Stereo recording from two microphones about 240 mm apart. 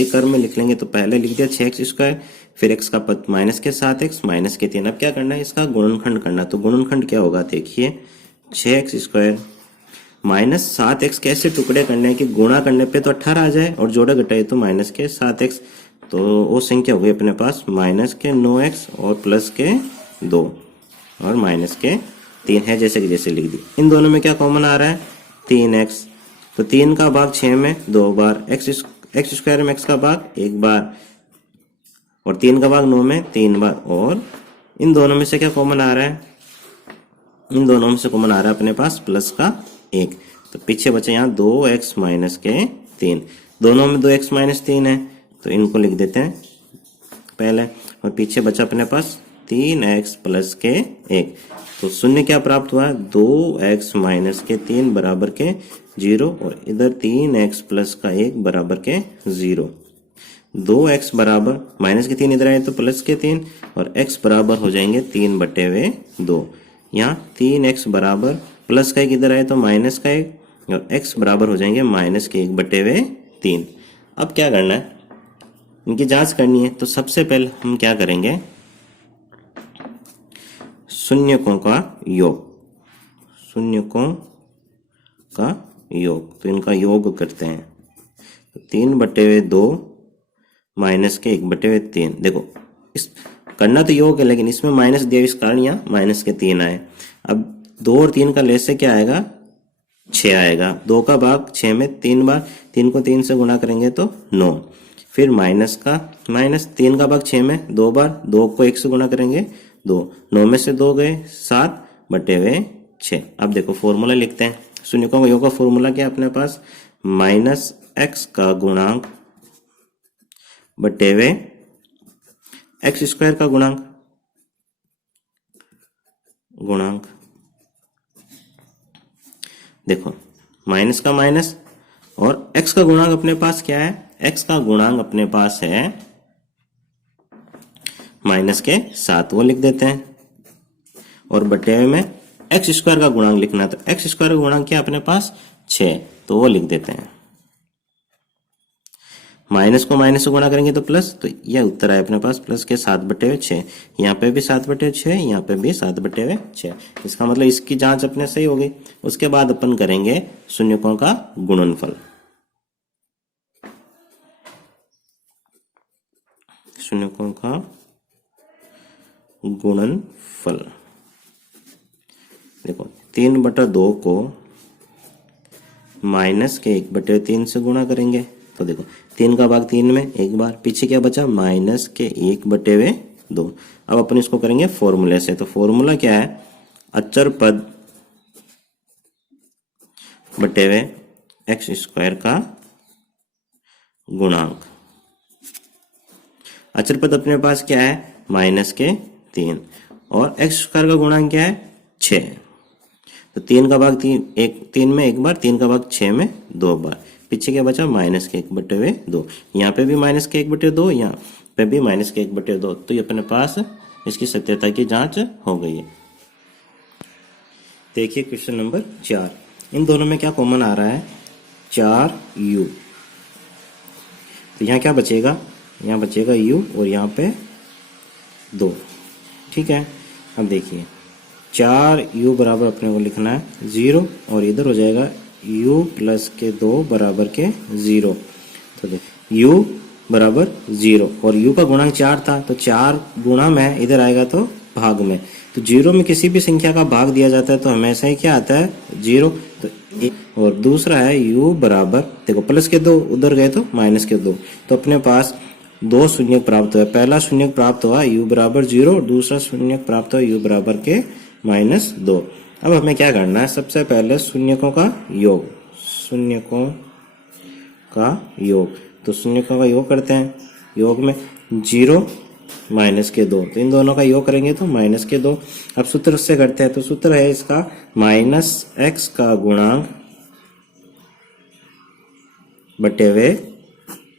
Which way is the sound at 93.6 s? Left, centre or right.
Left.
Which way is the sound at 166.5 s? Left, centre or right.
Left.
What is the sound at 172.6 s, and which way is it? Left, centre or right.
Speech, left.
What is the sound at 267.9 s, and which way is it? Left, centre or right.
Speech, left.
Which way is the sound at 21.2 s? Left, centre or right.
Left.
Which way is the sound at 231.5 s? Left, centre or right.
Left.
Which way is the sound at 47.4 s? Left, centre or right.
Left.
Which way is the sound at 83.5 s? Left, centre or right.
Left.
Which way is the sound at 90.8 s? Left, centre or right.
Left.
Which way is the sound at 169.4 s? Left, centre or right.
Left.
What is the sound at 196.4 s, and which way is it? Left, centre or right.
Speech, left.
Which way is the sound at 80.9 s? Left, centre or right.
Left.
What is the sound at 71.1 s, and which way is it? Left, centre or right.
Speech, left.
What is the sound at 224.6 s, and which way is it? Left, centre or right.
A man's voice, left.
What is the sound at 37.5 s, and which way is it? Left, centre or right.
Speech, left.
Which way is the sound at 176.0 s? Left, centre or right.
Left.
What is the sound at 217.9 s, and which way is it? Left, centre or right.
A man's voice, left.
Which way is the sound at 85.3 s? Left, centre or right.
Left.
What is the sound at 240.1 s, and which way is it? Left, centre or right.
A man's voice, left.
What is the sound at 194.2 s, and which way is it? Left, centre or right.
Speech, left.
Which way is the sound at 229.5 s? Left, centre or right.
Left.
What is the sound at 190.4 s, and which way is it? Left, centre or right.
Speech, left.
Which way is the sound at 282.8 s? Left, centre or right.
Left.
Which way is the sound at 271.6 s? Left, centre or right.
Left.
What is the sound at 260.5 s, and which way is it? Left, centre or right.
Speech, left.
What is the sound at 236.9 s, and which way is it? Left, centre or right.
A man's voice, left.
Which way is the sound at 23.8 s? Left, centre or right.
Left.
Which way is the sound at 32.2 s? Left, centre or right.
Left.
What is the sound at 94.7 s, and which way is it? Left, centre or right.
Speech, left.